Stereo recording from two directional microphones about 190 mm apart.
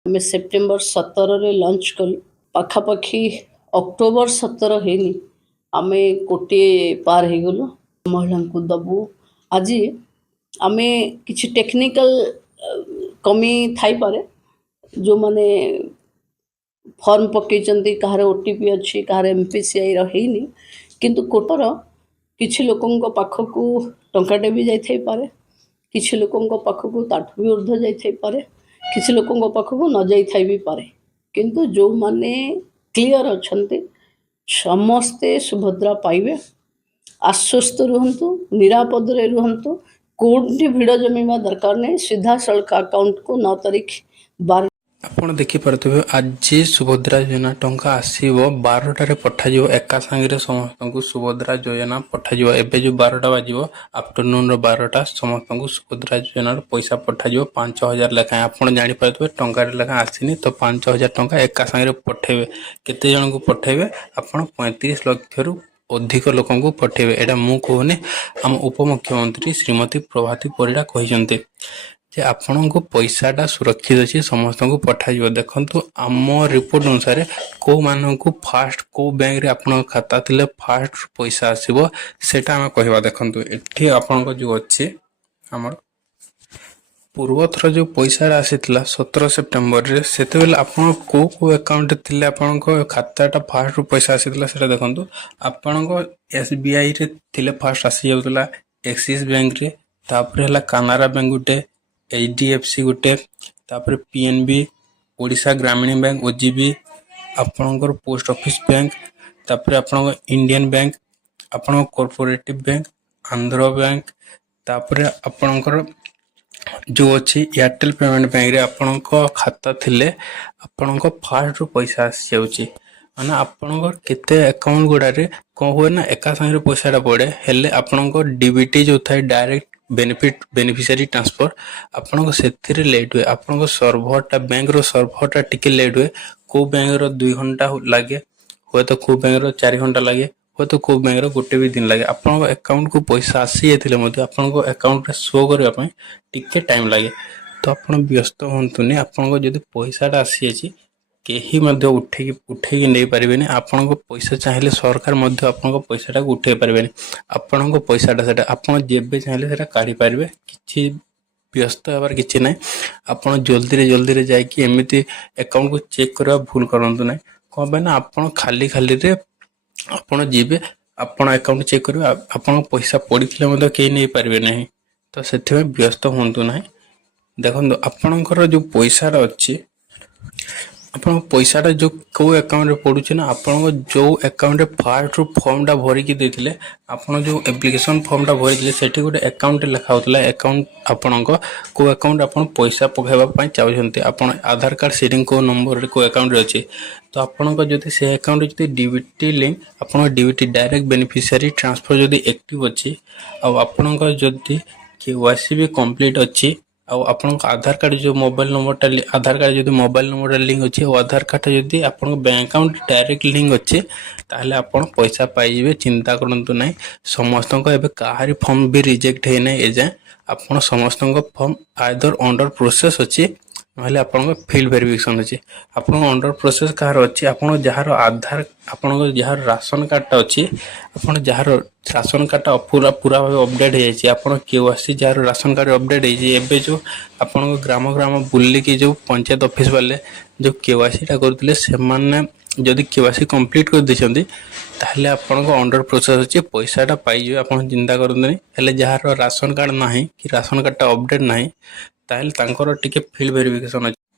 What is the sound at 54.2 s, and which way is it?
Speech, 45° right (ahead or behind).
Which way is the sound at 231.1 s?
50° right (ahead or behind).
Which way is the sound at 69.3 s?
25° right (ahead or behind).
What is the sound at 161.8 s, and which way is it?
Speech, 55° right (ahead or behind).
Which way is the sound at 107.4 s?
40° right (ahead or behind).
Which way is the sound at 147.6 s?
50° right (ahead or behind).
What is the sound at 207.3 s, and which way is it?
Speech, 60° right (ahead or behind).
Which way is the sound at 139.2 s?
30° right (ahead or behind).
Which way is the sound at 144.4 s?
25° right (ahead or behind).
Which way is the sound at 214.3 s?
35° right (ahead or behind).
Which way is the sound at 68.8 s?
20° right (ahead or behind).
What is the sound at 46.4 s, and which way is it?
Speech, 55° right (ahead or behind).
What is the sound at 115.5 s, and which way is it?
Speech, 45° right (ahead or behind).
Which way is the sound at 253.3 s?
20° right (ahead or behind).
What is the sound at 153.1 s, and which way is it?
Speech, 60° right (ahead or behind).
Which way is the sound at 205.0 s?
20° right (ahead or behind).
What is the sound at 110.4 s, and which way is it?
Speech, 40° right (ahead or behind).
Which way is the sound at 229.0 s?
30° right (ahead or behind).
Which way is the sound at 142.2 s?
50° right (ahead or behind).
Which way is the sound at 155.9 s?
25° right (ahead or behind).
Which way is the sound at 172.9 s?
30° right (ahead or behind).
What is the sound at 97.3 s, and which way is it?
Speech, 45° right (ahead or behind).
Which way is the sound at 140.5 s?
60° right (ahead or behind).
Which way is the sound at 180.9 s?
45° right (ahead or behind).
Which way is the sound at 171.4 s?
40° right (ahead or behind).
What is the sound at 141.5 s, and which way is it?
Speech, 15° right (ahead or behind).